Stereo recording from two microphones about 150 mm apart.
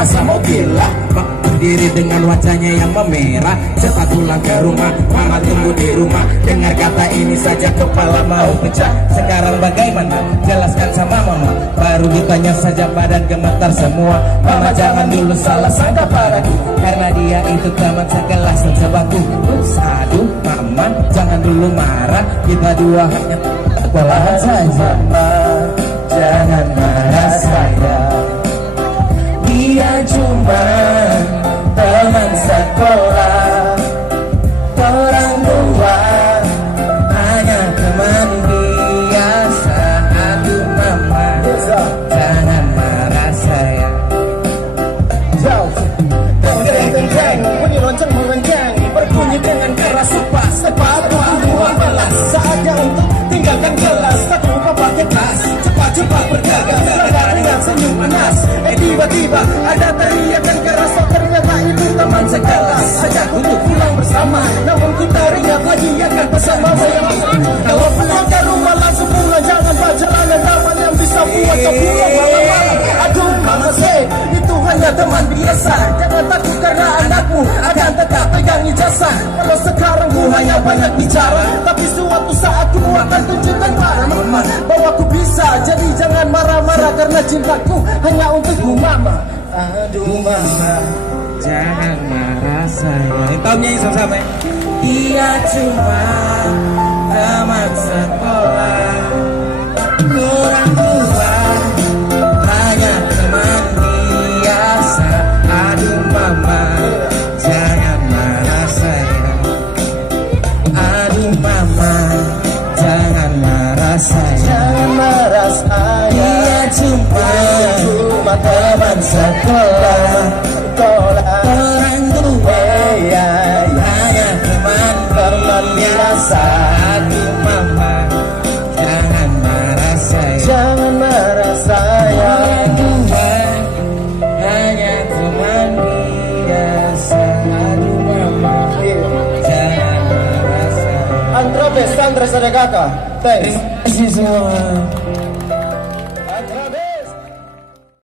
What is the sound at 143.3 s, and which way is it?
Speech, 30° right (ahead or behind).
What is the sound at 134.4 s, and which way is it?
Music, 35° right (ahead or behind).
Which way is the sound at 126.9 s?
30° right (ahead or behind).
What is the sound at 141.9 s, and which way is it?
Music, 30° right (ahead or behind).